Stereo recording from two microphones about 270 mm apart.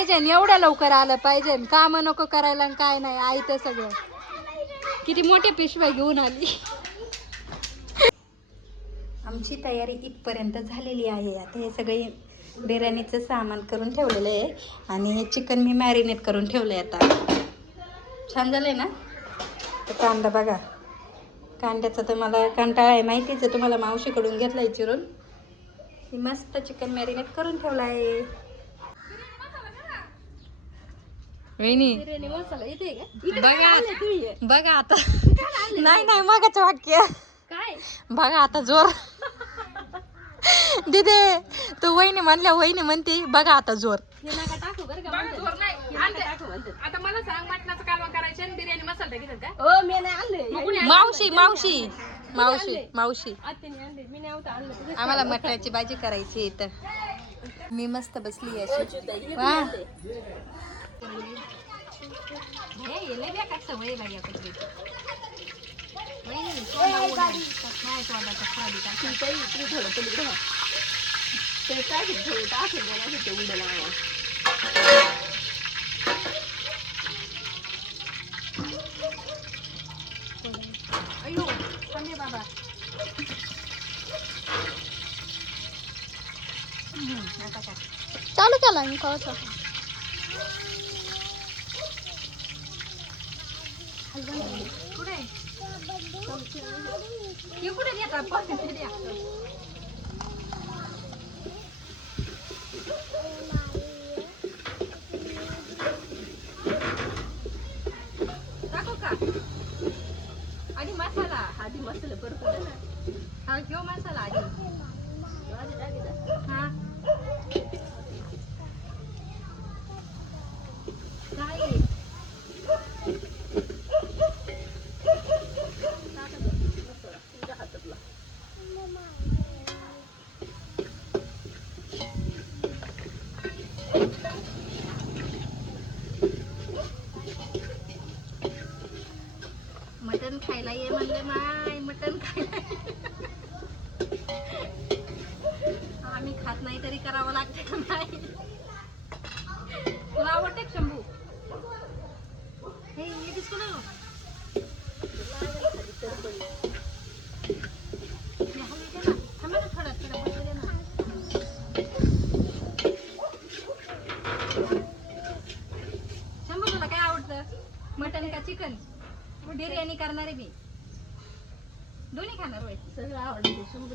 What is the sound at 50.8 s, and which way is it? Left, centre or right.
A woman's voice, right.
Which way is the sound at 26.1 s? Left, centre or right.
Centre.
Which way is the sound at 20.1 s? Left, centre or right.
Centre.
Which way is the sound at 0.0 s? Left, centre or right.
Centre.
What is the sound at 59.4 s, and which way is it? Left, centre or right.
A woman's voice, centre.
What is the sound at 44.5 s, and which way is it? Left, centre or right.
A woman's voice, centre.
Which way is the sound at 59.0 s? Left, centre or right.
Centre.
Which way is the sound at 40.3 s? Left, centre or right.
Centre.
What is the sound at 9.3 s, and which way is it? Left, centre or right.
A woman's voice, centre.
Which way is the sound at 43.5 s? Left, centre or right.
Centre.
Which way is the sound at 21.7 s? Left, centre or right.
Centre.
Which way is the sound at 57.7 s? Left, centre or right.
Centre.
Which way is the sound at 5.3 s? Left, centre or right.
Right.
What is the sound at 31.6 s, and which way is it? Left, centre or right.
Speech, right.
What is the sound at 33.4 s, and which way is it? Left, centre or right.
A woman's voice, right.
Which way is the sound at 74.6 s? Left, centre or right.
Centre.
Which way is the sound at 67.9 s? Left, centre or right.
Centre.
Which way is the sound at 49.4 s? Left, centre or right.
Centre.